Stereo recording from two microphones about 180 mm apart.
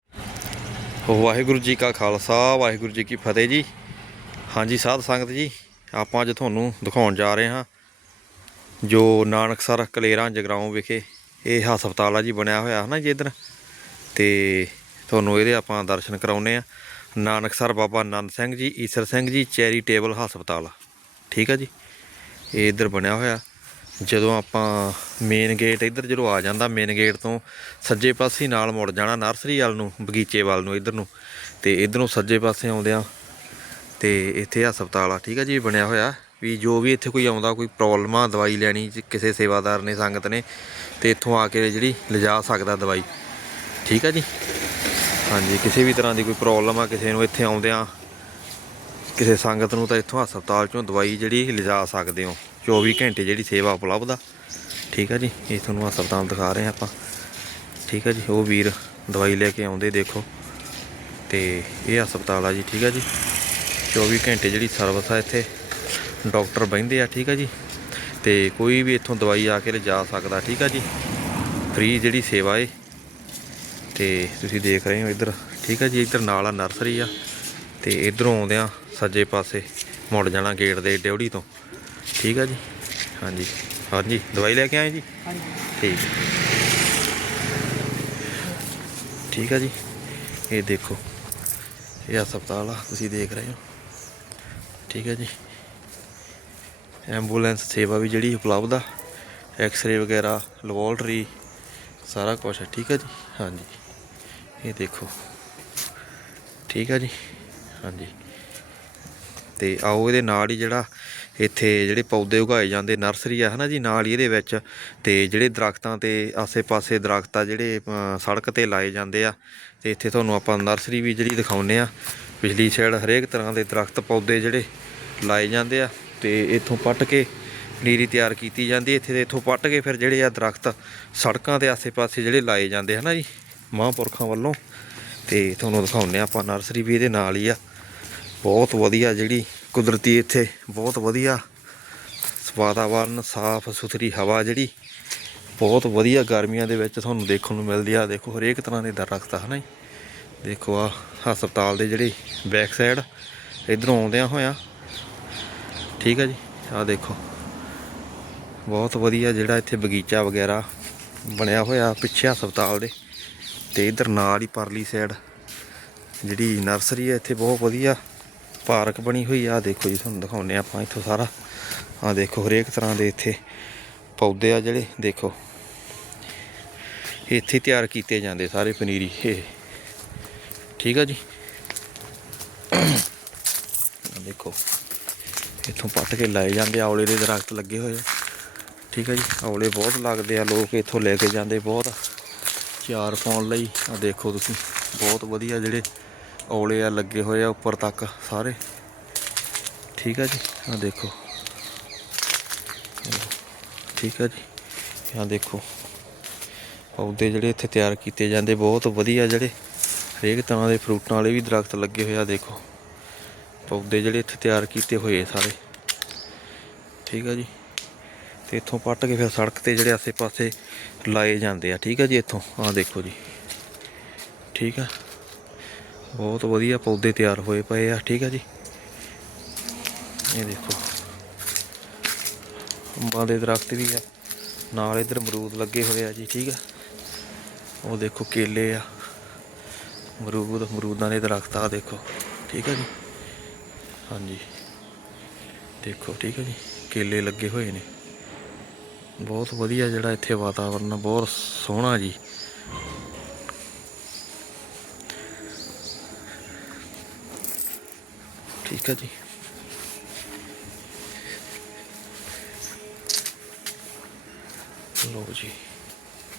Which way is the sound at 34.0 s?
5° left (ahead or behind).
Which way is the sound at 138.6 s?
10° left (ahead or behind).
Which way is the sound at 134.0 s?
30° right (ahead or behind).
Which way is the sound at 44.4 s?
75° left (ahead or behind).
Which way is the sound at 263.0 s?
Centre (ahead or behind).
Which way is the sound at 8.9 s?
5° left (ahead or behind).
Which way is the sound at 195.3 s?
5° left (ahead or behind).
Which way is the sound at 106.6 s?
5° left (ahead or behind).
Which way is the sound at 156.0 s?
5° left (ahead or behind).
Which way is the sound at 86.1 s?
75° left (ahead or behind).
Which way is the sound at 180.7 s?
10° left (ahead or behind).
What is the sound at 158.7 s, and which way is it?
Speech, 15° left (ahead or behind).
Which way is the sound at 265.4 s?
5° left (ahead or behind).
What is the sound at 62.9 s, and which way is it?
Vehicle, 35° left (ahead or behind).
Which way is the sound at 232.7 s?
15° right (ahead or behind).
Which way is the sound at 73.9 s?
5° left (ahead or behind).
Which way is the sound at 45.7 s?
10° left (ahead or behind).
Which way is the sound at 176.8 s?
10° left (ahead or behind).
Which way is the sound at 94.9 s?
5° left (ahead or behind).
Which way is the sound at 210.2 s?
10° left (ahead or behind).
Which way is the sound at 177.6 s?
5° left (ahead or behind).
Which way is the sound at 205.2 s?
Centre (ahead or behind).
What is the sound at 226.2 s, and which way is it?
Speech, 5° left (ahead or behind).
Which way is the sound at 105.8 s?
5° right (ahead or behind).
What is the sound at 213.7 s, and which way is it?
Speech, 5° left (ahead or behind).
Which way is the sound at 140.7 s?
10° right (ahead or behind).